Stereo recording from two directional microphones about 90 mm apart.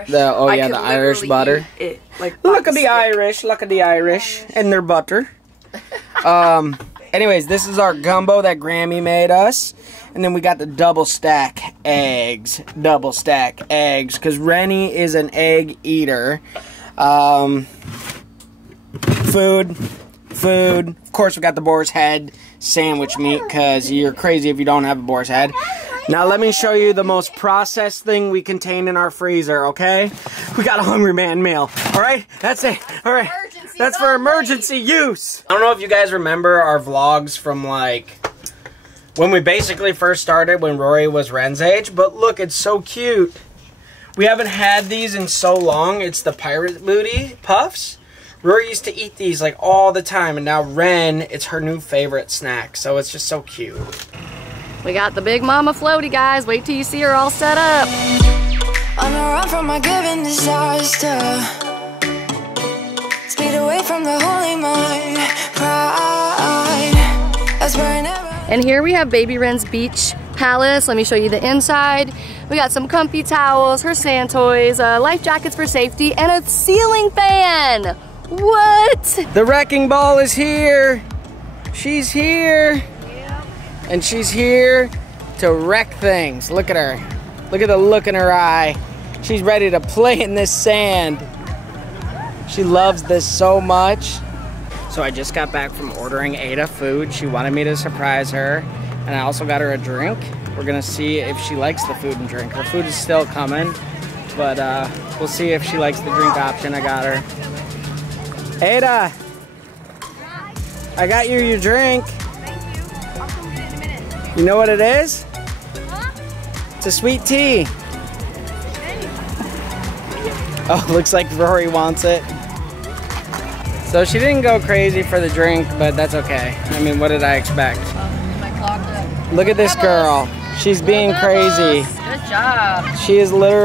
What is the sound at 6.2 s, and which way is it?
Speech, 5° right (ahead or behind).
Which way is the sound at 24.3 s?
20° right (ahead or behind).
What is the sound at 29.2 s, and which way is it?
Speech, 35° right (ahead or behind).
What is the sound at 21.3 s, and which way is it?
Speech, 25° left (ahead or behind).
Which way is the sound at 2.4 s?
30° right (ahead or behind).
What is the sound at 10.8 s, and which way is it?
Speech, 20° right (ahead or behind).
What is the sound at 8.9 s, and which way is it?
Speech, 30° right (ahead or behind).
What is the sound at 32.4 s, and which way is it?
Speech, 25° right (ahead or behind).